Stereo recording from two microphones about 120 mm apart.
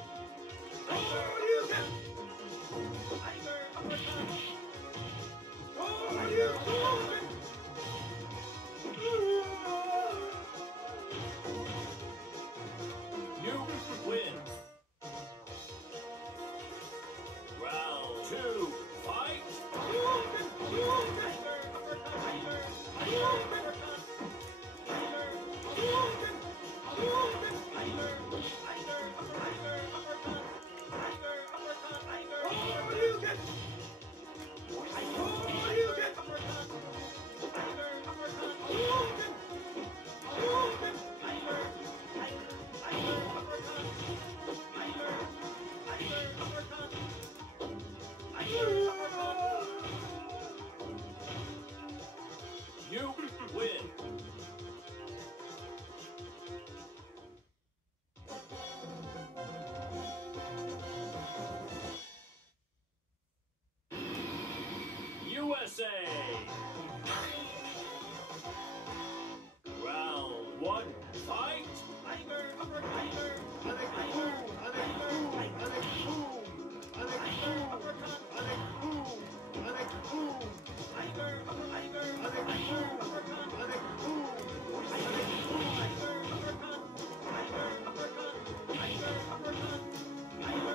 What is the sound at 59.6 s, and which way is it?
Music, 20° left (ahead or behind).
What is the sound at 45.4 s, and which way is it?
Music, 20° left (ahead or behind).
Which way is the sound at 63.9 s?
20° left (ahead or behind).